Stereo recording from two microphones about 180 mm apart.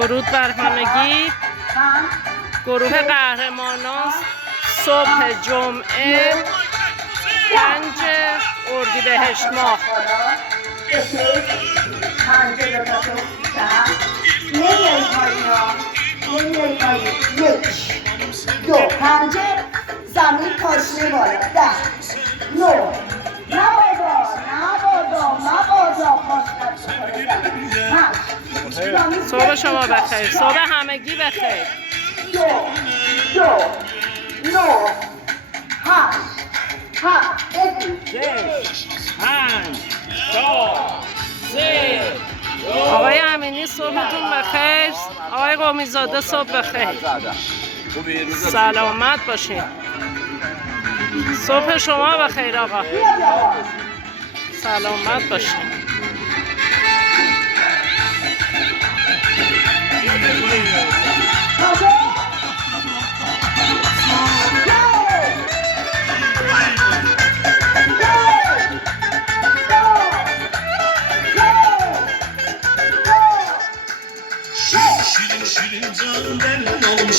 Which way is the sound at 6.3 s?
80° left.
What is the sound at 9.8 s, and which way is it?
Music, 75° left (ahead or behind).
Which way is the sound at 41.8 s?
45° left (ahead or behind).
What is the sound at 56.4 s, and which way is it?
Music, 75° left (ahead or behind).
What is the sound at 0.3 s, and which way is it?
Speech, 15° left (ahead or behind).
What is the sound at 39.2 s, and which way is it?
Music, 60° left (ahead or behind).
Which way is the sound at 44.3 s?
15° left (ahead or behind).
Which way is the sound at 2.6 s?
10° left (ahead or behind).